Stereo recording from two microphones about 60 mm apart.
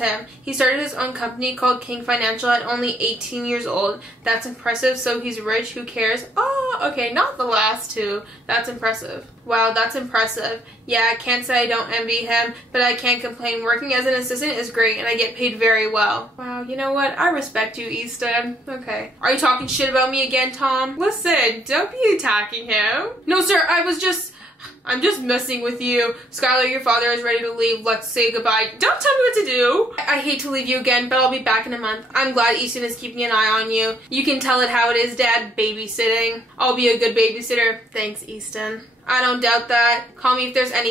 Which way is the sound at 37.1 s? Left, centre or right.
Centre.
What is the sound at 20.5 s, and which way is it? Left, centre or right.
A woman's voice, centre.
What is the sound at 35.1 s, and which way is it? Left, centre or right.
A woman's voice, centre.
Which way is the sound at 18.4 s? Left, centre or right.
Centre.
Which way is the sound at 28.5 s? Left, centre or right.
Right.